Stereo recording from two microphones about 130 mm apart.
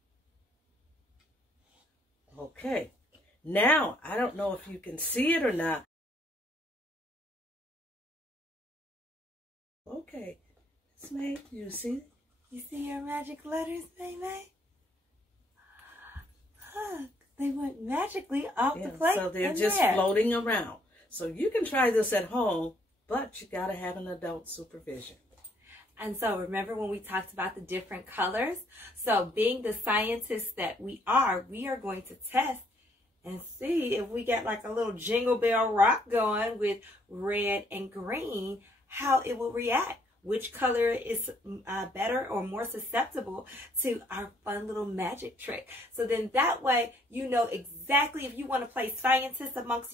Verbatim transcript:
Okay, now I don't know if you can see it or not. Okay, Miss May, you see it? You see your magic letters, May May? Look, they went magically off yeah, the plate. So they're just there. floating around. So you can try this at home, but you got to have an adult supervision. And so remember when we talked about the different colors? So being the scientists that we are, we are going to test and see if we get like a little jingle bell rock going with red and green, how it will react. Which color is uh, better or more susceptible to our fun little magic trick. So then that way, you know exactly if you want to play scientist amongst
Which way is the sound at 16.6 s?
15° right (ahead or behind).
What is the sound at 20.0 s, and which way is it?
Speech, 15° left (ahead or behind).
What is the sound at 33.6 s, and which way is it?
Speech, 15° right (ahead or behind).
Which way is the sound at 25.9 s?
20° right (ahead or behind).